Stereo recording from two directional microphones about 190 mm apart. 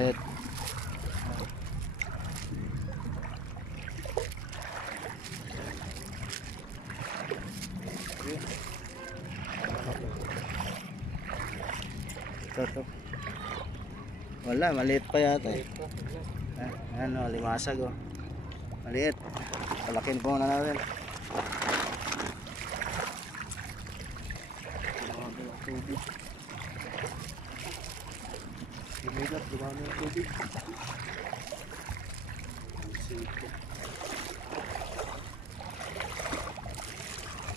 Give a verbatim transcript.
Ito. Wala, maliit pa yata eh. Ah, ano, limasag oh. Maliit. Palakin po na natin. Tubig. Lumigat, lumami ang tubig. Sito.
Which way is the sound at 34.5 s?
30° right (ahead or behind).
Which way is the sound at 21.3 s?
5° right (ahead or behind).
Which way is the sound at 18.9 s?
15° left (ahead or behind).